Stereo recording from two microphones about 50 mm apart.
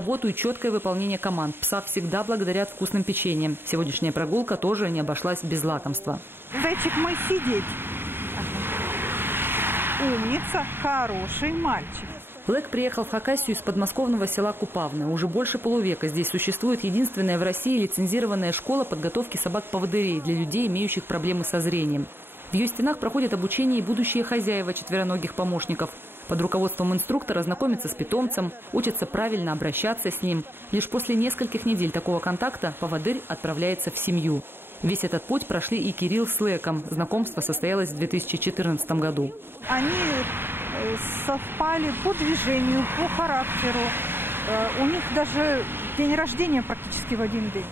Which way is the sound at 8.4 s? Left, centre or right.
Right.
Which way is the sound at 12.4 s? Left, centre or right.
Right.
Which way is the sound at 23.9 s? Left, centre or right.
Right.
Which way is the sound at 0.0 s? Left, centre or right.
Right.